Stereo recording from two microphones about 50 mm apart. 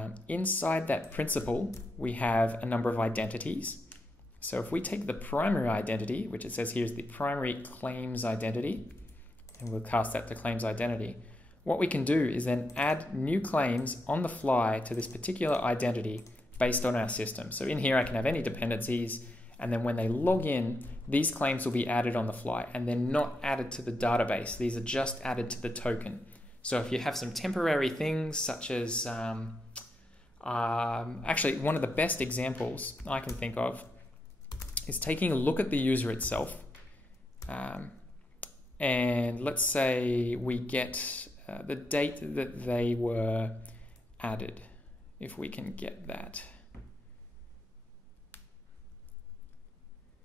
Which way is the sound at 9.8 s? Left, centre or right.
Left.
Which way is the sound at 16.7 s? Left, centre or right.
Left.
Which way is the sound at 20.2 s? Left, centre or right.
Left.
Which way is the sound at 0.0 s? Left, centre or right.
Left.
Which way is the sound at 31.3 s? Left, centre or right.
Left.